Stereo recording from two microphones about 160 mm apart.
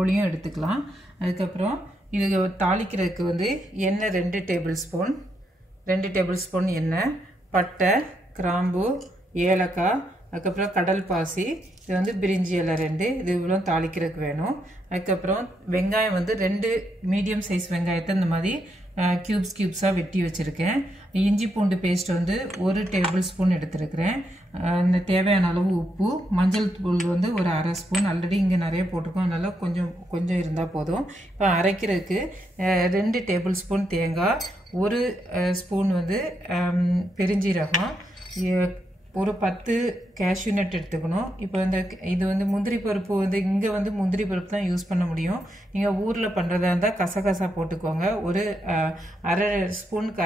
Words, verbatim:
பொடியும் எடுத்துக்கலாம். அதுக்கப்புறம் இது தாளிக்கிறதுக்கு வந்து எண்ணெய் ரெண்டு டேபிள் ஸ்பூன் ரெண்டு டேபிள் ஸ்பூன் எண்ணெய், பட்டை, கிராம்பு, ஏலக்காய், அதுக்கப்புறம் கடல் பாசி, இது வந்து பிரிஞ்சி இலை ரெண்டு, இது இவ்வளோ தாளிக்கிறதுக்கு வேணும். அதுக்கப்புறம் வெங்காயம் வந்து ரெண்டு மீடியம் சைஸ் வெங்காயத்தை இந்த மாதிரி க்யூப்ஸ் க்யூப்ஸாக வெட்டி வச்சுருக்கேன். இஞ்சி பூண்டு பேஸ்ட் வந்து ஒரு டேபிள் ஸ்பூன் எடுத்துருக்கிறேன். இந்த தேவையான அளவு உப்பு, மஞ்சள் தூள் வந்து ஒரு அரை ஸ்பூன், ஆல்ரெடி இங்கே நிறைய போட்டிருக்கோம், அதனால் கொஞ்சம் கொஞ்சம் இருந்தால் போதும். இப்போ அரைக்கிறதுக்கு ரெண்டு டேபிள் ஸ்பூன் தேங்காய், ஒரு ஸ்பூன் வந்து பெருஞ்சீரகம், ஒரு பத்து கேஷ்யூ நட் எடுத்துக்கணும். இப்போ இந்த இது வந்து முந்திரி பருப்பு வந்து இங்கே வந்து முந்திரி பருப்பு தான் யூஸ் பண்ண முடியும். நீங்கள் ஊரில் பண்ணுறதா இருந்தால் கசகசா போட்டுக்கோங்க. ஒரு அரை ஸ்பூன்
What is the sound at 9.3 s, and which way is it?
Speech, 50° right (ahead or behind).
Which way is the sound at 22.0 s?
Centre (ahead or behind).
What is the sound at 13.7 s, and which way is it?
A woman's voice, 55° right (ahead or behind).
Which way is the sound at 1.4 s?
45° right (ahead or behind).